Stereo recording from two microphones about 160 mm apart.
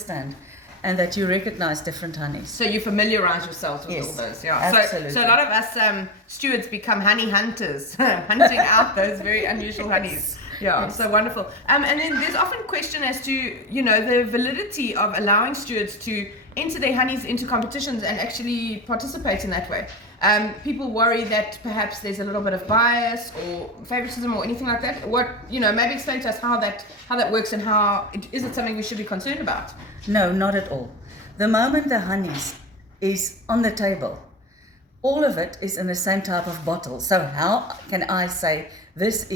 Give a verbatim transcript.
understand, and that you recognize different honeys. So you familiarize yourselves with yes, all those. Yeah, absolutely. So, so a lot of us um, stewards become honey hunters, hunting out those very unusual honeys. Yeah, yes. So wonderful. Um, and then there's often question as to, you know, the validity of allowing stewards to enter their honeys into competitions and actually participate in that way. Um, people worry that perhaps there's a little bit of bias or favoritism or anything like that. What, you know, maybe explain to us how that how that works and how it, is it something we should be concerned about? No, not at all. The moment the honeys is on the table, all of it is in the same type of bottle. So how can I say this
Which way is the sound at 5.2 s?
50° left (ahead or behind).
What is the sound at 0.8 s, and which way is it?
A woman's voice, 20° right (ahead or behind).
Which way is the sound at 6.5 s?
15° left (ahead or behind).